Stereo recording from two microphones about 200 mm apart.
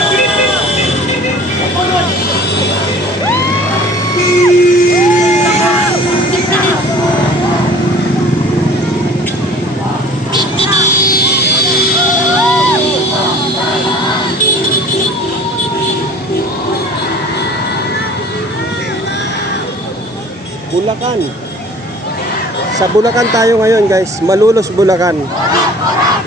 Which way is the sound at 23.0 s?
15° right (ahead or behind).